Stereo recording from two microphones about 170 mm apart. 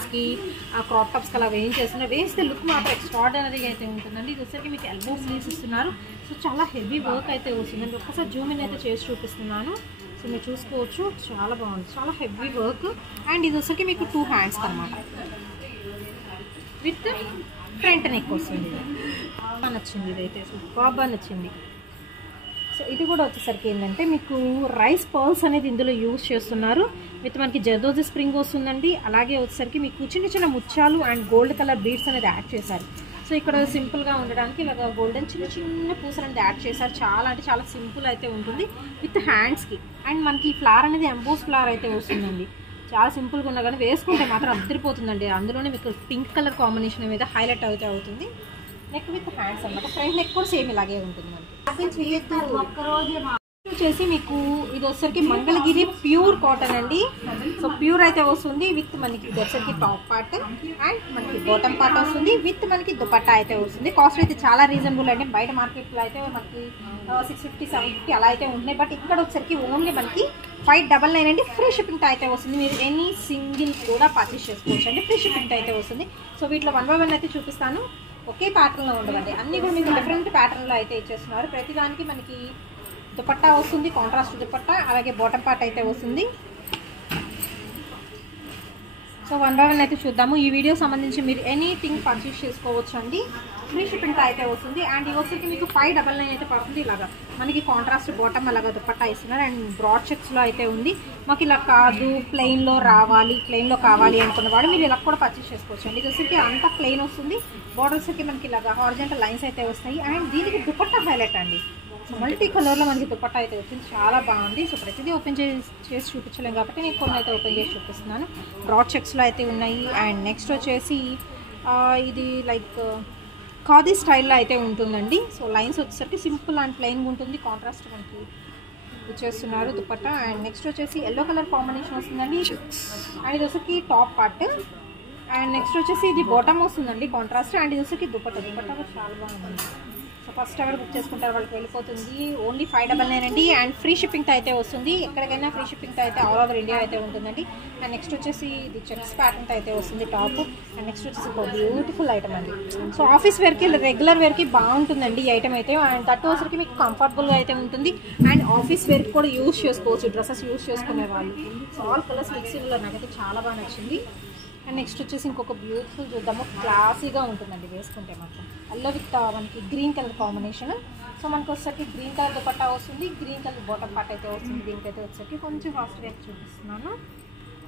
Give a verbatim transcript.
కి ఆ crop tops కి అలా వేయించేస్తున్నారు. వేస్తే లుక్ మాత్రం ఎక్స్ట్రాడినరీగా అయితే ఉంటుందండి. ఇది వచ్చేసరికి మీకు ఎల్బో స్లీవ్స్ ఇస్తున్నారు. సో చాలా హెవీ వర్క్ అయితే వస్తుందండి. ఒక్కసారి జూమ్ ఇన్ అయితే చేసి చూపిస్తున్నాను. సో మీరు చూసుకోవచ్చు, చాలా బాగుంది, చాలా హెవీ వర్క్. అండ్ ఇది వచ్చేసరికి మీకు టూ హ్యాండ్స్ అనమాట విత్ ఫ్రంట్ నెక్ వస్తుంది. బాగా నచ్చింది, ఇదైతే సూపర్ బాగా నచ్చింది. సో ఇది కూడా వచ్చేసరికి ఏంటంటే మీకు రైస్ పర్ల్స్ అనేది ఇందులో యూజ్ చేస్తున్నారు. విత్ మనకి జర్దోజీ స్ప్రింగ్ వస్తుందండి. అలాగే వచ్చేసరికి మీకు చిన్న చిన్న ముత్యాలు అండ్ గోల్డ్ కలర్ బీడ్స్ అనేది యాడ్ చేశారు. సో ఇక్కడ సింపుల్గా ఉండడానికి ఇలాగ గోల్డెన్ చిన్న చిన్న పూసలు అనేది యాడ్ చేశారు. చాలా అంటే చాలా సింపుల్ అయితే ఉంటుంది విత్ హ్యాండ్స్కి. అండ్ మనకి ఈ ఫ్లవర్ అనేది ఎంబోస్ ఫ్లవర్ అయితే వస్తుందండి. చాలా సింపుల్గా ఉన్నా కానీ వేసుకుంటే మాత్రం అద్దరిపోతుందండి. అందులోనే మీకు పింక్ కలర్ కాంబినేషన్ మీద హైలైట్ అయితే అవుతుంది. నెక్ విత్ హ్యాండ్స్ అనమాట. ఫ్రంట్ నెక్ కూడా సేమ్ ఇలాగే ఉంటుంది మనకి. వచ్చేసి మీకు ఇది వచ్చేసరికి మంగళగిరి ప్యూర్ కాటన్ అండి. సో ప్యూర్ అయితే వస్తుంది విత్ మనకి ఇది వచ్చేసరికి టాప్ పార్ట్ అండ్ మనకి బాటమ్ పార్ట్ వస్తుంది విత్ మనకి దుపట్టా అయితే వస్తుంది. కాస్ట్ అయితే చాలా రీజనబుల్ అండి. బయట మార్కెట్లో అయితే మనకి సిక్స్ ఫిఫ్టీ సెవెన్ ఫిఫ్టీ అలా అయితే ఉంటున్నాయి. బట్ ఇక్కడ వచ్చేసరికి ఓన్లీ మనకి ఫైవ్ డబల్ నైన్ అండి. ఫ్రీ షిప్పింగ్ అయితే వస్తుంది. మీరు ఎనీ సింగిల్ కూడా పర్చేస్ చేసుకోవచ్చు అండి. ఫ్రీ షిప్పింగ్ అయితే వస్తుంది. సో వీటిలో వన్ బై వన్ అయితే చూపిస్తాను. ఒకే ప్యాటర్న్లో ఉండవండి, అన్నీ కూడా మీకు డిఫరెంట్ ప్యాటర్న్లో అయితే ఇచ్చేస్తున్నారు. ప్రతిదానికి మనకి దుపట్టా వస్తుంది, కాంట్రాస్ట్ దుపట్టా, అలాగే బాటమ్ పార్ట్ అయితే వస్తుంది. సో వన్ బై వన్ అయితే చూద్దాము. ఈ వీడియో సంబంధించి మీరు ఎనీథింగ్ పర్చేస్ చేసుకోవచ్చు అండి. ఫ్రీ షిప్పింగ్ అయితే వస్తుంది. అండ్ ఈ వచ్చేసి మీకు ఫైవ్ డబల్ నైన్ అయితే పడుతుంది. ఇలాగా మనకి కాంట్రాస్ట్ బాటమ్ అలాగా దుపట్టా ఇస్తున్నారు. అండ్ బ్రాడ్ చెక్స్లో అయితే ఉంది. మాకు ఇలా కాదు, ప్లెయిన్లో రావాలి, ప్లెయిన్లో కావాలి అనుకున్న వాడు మీరు ఇలా కూడా పర్చేస్ చేసుకోవచ్చు అండి. ఇది వచ్చేసి అంతా ప్లెయిన్ వస్తుంది. బార్డర్స్కి మనకి ఇలాగా హారిజంటల్ లైన్స్ అయితే వస్తాయి. అండ్ దీనికి దుపట్టా హైలైట్ అండి. సో మల్టీ కలర్లో మనకి దుపట్టా అయితే వచ్చింది. చాలా బాగుంది. సో ప్రతిదీ ఓపెన్ చేసి చేసి చూపించలేం కాబట్టి నేను కొన్ని అయితే ఓపెన్ చేసి చూపిస్తున్నాను. బ్రాడ్ చెక్స్లో అయితే ఉన్నాయి. అండ్ నెక్స్ట్ వచ్చేసి ఇది లైక్ ఖాదీ స్టైల్లో అయితే ఉంటుందండి. సో లైన్స్ వచ్చేసరికి సింపుల్ అండ్ ప్లెయిన్గా ఉంటుంది. కాంట్రాస్ట్ మనకి ఇచ్చేస్తున్నారు దుపట్టా. అండ్ నెక్స్ట్ వచ్చేసి ఎల్లో కలర్ కాంబినేషన్ వస్తుందండి. అండ్ ఇది వచ్చేసి టాప్ పార్ట్. అండ్ నెక్స్ట్ వచ్చేసి ఇది బాటమ్ వస్తుందండి కాంట్రాస్ట్. అండ్ ఇది వచ్చేసి దుపట్టా. దుపట్టా కూడా చాలా బాగుంది. సో ఫస్ట్ ఎవరు బుక్ చేసుకుంటారు వాళ్ళకి వెళ్ళిపోతుంది. ఓన్లీ ఫైవ్ డబల్ నైన్ అండి. అండ్ ఫ్రీ షిప్పింగ్తో అయితే వస్తుంది. ఎక్కడికైనా ఫ్రీ షిప్పింగ్తో అయితే ఆల్ ఓవర్ ఇండియా అయితే ఉంటుందండి. అండ్ నెక్స్ట్ వచ్చేసి ఇది చెక్స్ ప్యాటర్న్తో అయితే వస్తుంది టాప్. అండ్ నెక్స్ట్ వచ్చేసి ఒక బ్యూటిఫుల్ ఐటమ్ అండి. సో ఆఫీస్ వేర్కి రెగ్యులర్ వేర్కి బాగుంటుందండి ఈ ఐటమ్ అయితే. అండ్ థర్టీ వచ్చరికి మీకు కంఫర్టబుల్గా అయితే ఉంటుంది. అండ్ ఆఫీస్ వేర్కి కూడా యూజ్ చేసుకోవచ్చు, డ్రెస్సెస్ యూజ్ చేసుకునే వాళ్ళు. సో ఆల్ కలర్స్ మిక్సింగ్లో నాకైతే చాలా బాగా నచ్చింది. అండ్ నెక్స్ట్ వచ్చేసి ఇంకొక బ్యూటిఫుల్ చూద్దాము. క్లాసీగా ఉంటుందండి వేసుకుంటే మాత్రం. అల్లో విత్ మనకి గ్రీన్ కలర్ కాంబినేషన్. సో మనకు వచ్చేసరికి గ్రీన్ కలర్ దుపట్టా వస్తుంది, గ్రీన్ కలర్ బాటమ్ పార్ట్ అయితే వస్తుంది. దీనికైతే వచ్చేసరికి కొంచెం ఫాస్ట్గా చూపిస్తున్నాను.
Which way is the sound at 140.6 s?
50° right (ahead or behind).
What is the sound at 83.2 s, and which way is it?
A woman's voice, 55° right (ahead or behind).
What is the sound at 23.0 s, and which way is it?
A woman's voice, 45° right (ahead or behind).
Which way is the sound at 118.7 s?
65° right (ahead or behind).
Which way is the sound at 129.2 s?
60° right (ahead or behind).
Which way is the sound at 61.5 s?
55° right (ahead or behind).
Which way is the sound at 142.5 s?
65° right (ahead or behind).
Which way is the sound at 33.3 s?
65° right (ahead or behind).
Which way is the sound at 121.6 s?
70° right (ahead or behind).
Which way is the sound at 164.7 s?
40° right (ahead or behind).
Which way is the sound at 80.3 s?
50° right (ahead or behind).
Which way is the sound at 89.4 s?
55° right (ahead or behind).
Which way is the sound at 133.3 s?
45° right (ahead or behind).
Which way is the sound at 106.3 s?
55° right (ahead or behind).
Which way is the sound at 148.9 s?
50° right (ahead or behind).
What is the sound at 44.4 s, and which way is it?
A woman's voice, 55° right (ahead or behind).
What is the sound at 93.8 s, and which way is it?
A woman's voice, 50° right (ahead or behind).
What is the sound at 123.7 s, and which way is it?
A woman's voice, 65° right (ahead or behind).